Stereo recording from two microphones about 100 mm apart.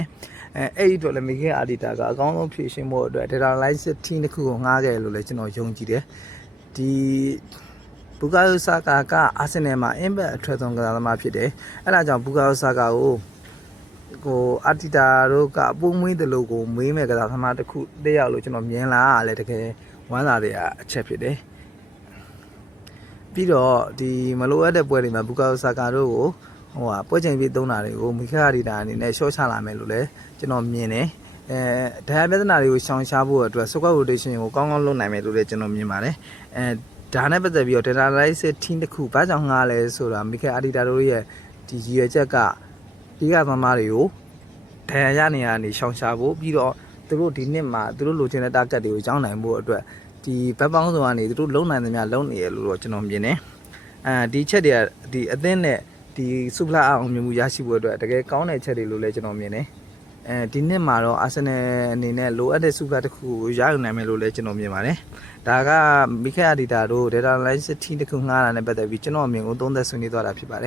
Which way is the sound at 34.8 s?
10° right (ahead or behind).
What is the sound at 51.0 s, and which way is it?
Speech, 35° left (ahead or behind).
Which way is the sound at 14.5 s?
30° left (ahead or behind).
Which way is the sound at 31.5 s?
35° left (ahead or behind).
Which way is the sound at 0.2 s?
25° left (ahead or behind).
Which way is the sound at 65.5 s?
20° left (ahead or behind).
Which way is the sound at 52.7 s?
10° left (ahead or behind).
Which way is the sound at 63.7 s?
Centre (ahead or behind).